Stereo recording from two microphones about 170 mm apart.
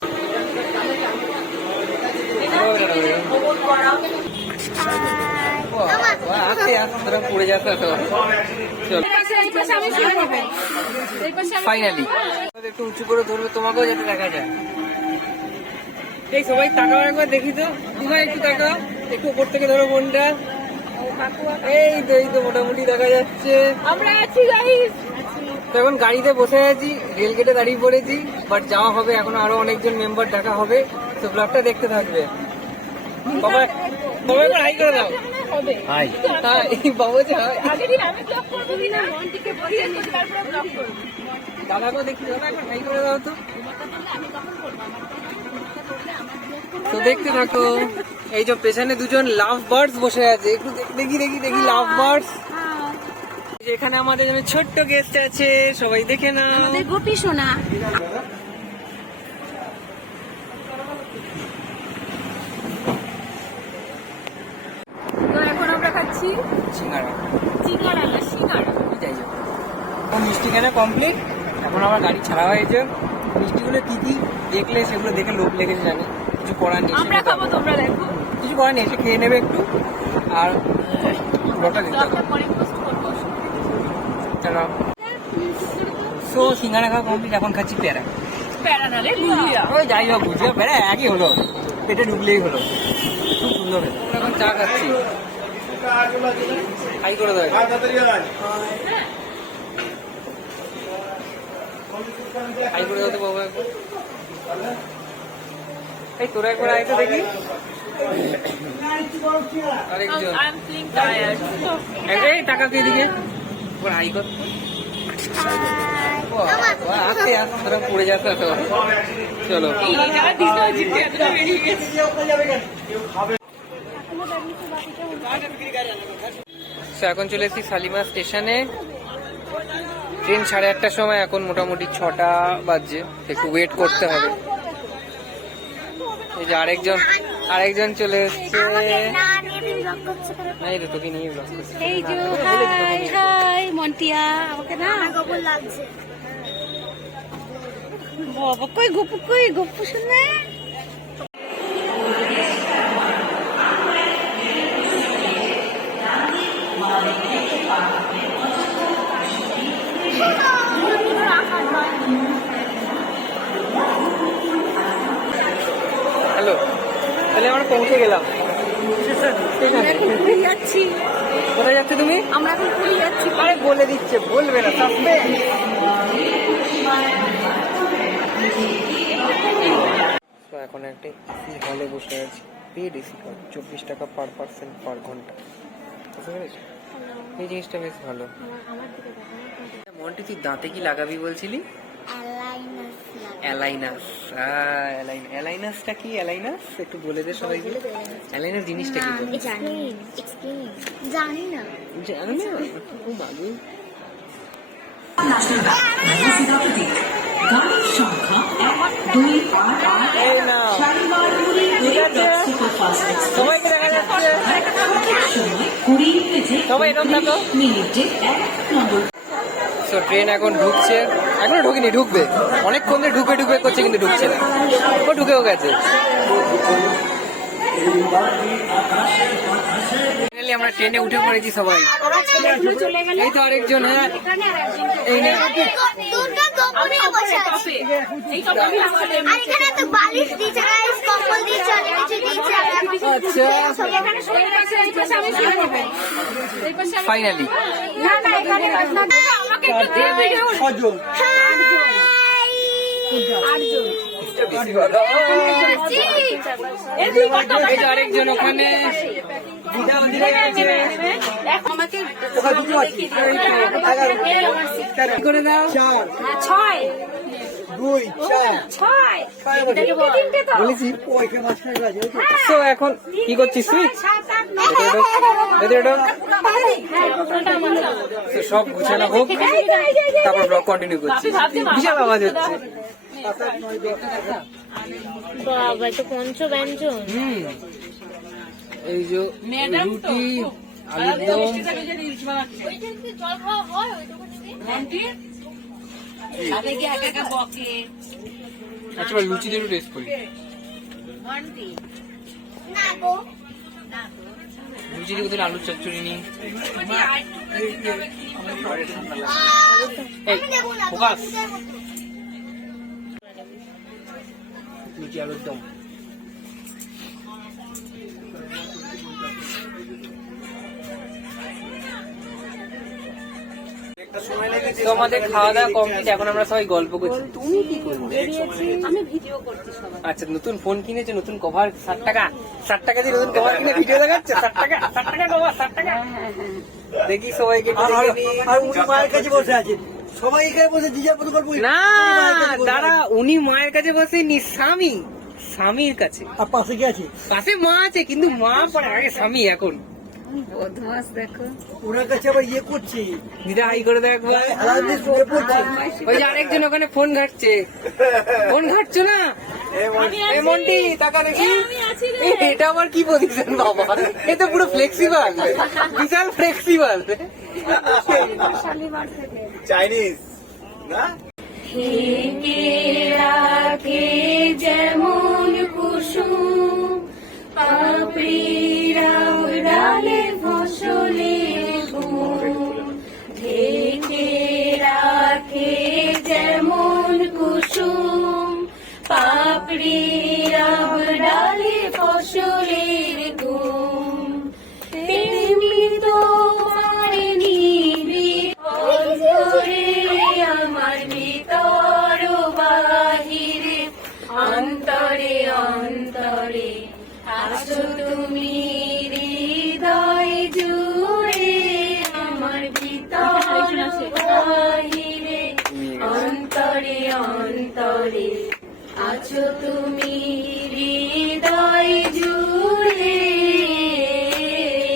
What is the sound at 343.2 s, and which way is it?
A woman's voice, 55° left (ahead or behind).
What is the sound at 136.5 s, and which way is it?
A man's voice, centre (ahead or behind).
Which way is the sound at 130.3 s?
Centre (ahead or behind).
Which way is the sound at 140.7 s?
10° left (ahead or behind).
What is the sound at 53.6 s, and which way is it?
Speech, 15° left (ahead or behind).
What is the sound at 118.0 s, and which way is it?
A man's voice, 10° left (ahead or behind).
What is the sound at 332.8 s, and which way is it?
A man's voice, 20° right (ahead or behind).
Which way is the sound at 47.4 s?
Centre (ahead or behind).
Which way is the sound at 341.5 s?
Centre (ahead or behind).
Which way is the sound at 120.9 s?
80° right.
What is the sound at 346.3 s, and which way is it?
Speech, 35° right (ahead or behind).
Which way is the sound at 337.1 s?
15° right (ahead or behind).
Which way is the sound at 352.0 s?
90° right.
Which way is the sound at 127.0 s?
5° left (ahead or behind).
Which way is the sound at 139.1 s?
10° right (ahead or behind).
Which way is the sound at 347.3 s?
75° left (ahead or behind).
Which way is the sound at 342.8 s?
25° left (ahead or behind).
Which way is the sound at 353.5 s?
60° left (ahead or behind).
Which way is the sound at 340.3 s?
60° left (ahead or behind).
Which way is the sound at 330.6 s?
Centre (ahead or behind).